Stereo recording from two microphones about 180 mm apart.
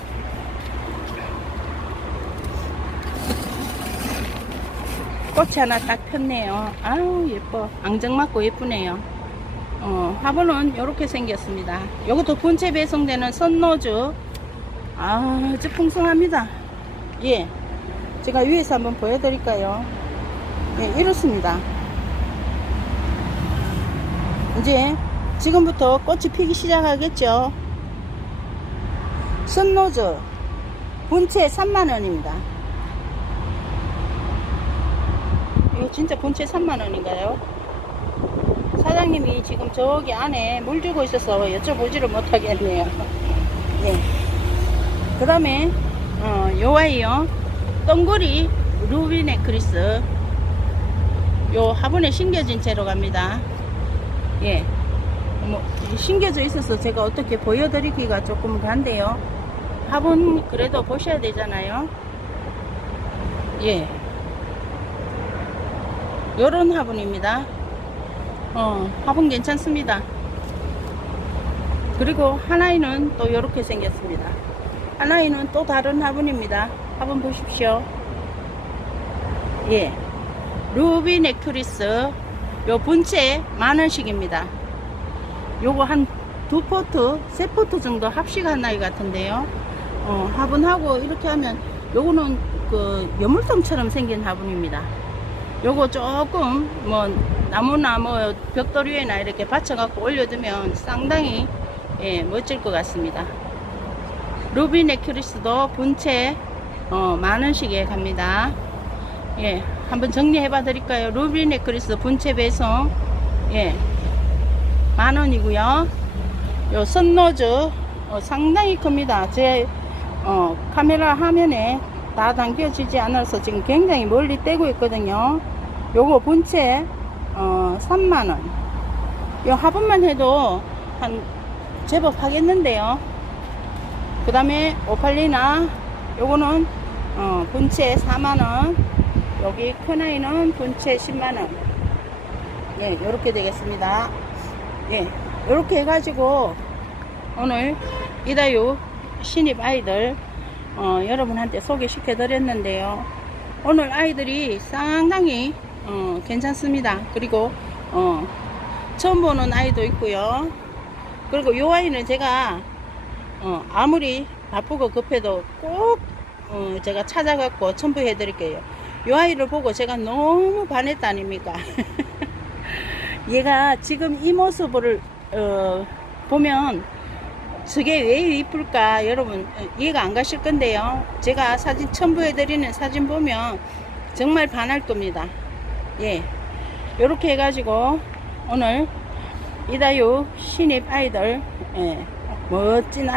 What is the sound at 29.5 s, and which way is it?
Speech, 15° right (ahead or behind).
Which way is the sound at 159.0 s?
Centre (ahead or behind).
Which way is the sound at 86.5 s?
15° right (ahead or behind).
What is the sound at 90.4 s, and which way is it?
Speech, 15° right (ahead or behind).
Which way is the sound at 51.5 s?
5° right (ahead or behind).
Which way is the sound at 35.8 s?
5° right (ahead or behind).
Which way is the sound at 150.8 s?
5° left (ahead or behind).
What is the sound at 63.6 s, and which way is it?
Speech, 5° right (ahead or behind).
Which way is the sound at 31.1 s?
15° right (ahead or behind).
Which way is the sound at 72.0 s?
10° right (ahead or behind).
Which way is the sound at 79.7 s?
10° right (ahead or behind).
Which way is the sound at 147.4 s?
5° right (ahead or behind).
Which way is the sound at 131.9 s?
20° right (ahead or behind).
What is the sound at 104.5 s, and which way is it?
Speech, 5° right (ahead or behind).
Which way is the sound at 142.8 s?
15° right (ahead or behind).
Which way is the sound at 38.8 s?
10° right (ahead or behind).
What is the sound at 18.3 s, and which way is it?
Speech, 15° right (ahead or behind).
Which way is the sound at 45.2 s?
10° right (ahead or behind).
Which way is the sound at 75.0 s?
15° right (ahead or behind).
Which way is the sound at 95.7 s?
10° right (ahead or behind).